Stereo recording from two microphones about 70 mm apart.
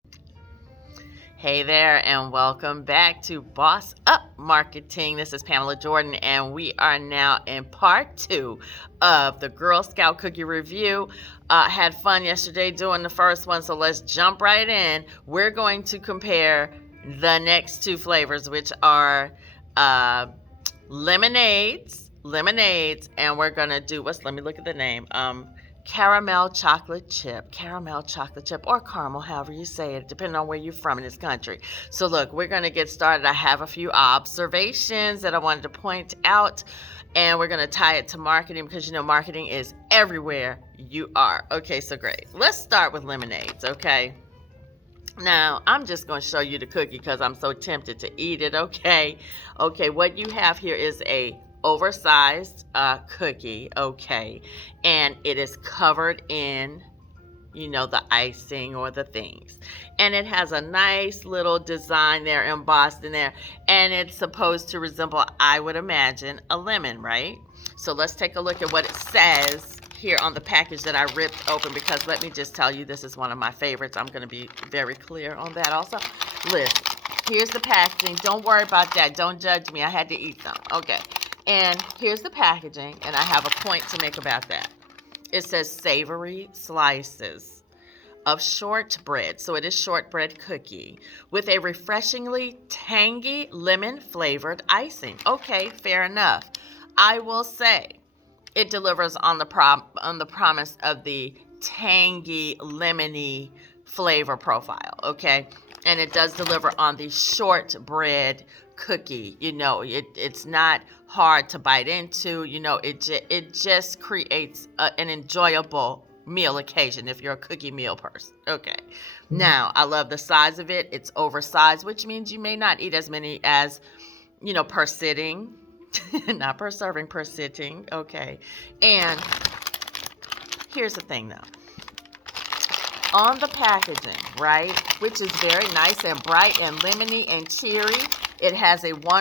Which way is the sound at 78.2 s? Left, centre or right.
Right.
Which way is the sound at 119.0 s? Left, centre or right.
Right.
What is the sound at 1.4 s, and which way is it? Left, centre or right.
Speech, right.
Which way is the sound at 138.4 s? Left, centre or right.
Right.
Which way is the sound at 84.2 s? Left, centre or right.
Right.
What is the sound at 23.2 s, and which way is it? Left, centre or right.
A woman's voice, right.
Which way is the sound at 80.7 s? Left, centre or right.
Right.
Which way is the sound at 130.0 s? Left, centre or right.
Centre.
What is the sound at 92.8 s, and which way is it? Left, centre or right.
A woman's voice, right.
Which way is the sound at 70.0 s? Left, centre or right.
Right.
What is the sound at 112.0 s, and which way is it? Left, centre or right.
A woman's voice, right.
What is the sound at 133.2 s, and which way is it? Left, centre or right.
A woman's voice, right.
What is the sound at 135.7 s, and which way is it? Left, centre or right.
A woman's voice, right.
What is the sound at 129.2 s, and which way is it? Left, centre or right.
Typing, left.